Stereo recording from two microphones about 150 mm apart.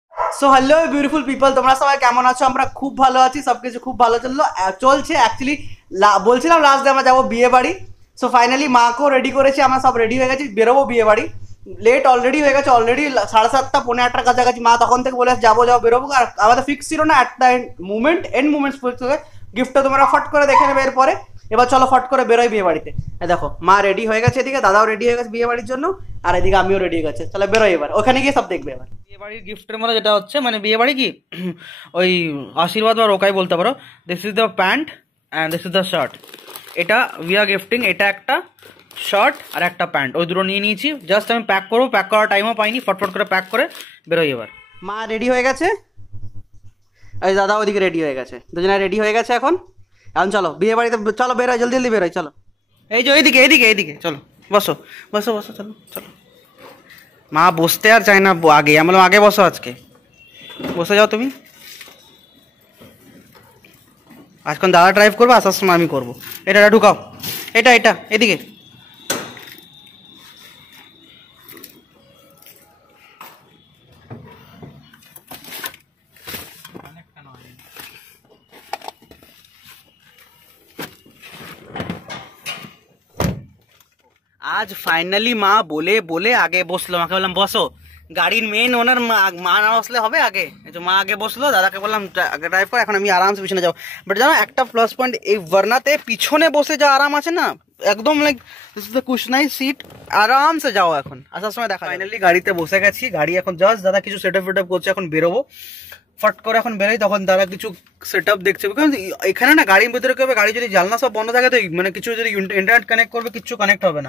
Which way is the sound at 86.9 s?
40° right (ahead or behind).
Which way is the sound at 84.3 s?
25° right (ahead or behind).